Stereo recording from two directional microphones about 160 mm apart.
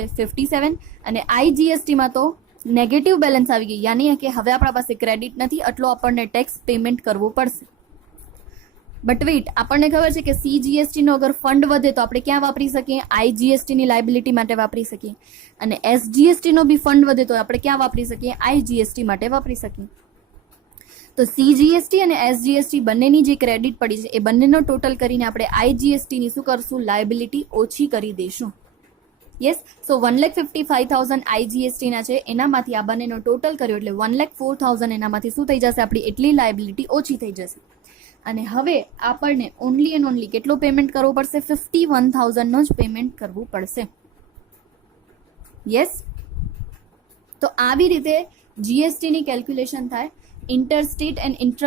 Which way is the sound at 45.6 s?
60° right (ahead or behind).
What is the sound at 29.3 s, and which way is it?
A woman's voice, 50° right (ahead or behind).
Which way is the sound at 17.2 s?
65° right (ahead or behind).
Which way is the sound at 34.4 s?
50° right (ahead or behind).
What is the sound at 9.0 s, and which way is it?
A woman's voice, 65° right (ahead or behind).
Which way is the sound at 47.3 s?
65° right (ahead or behind).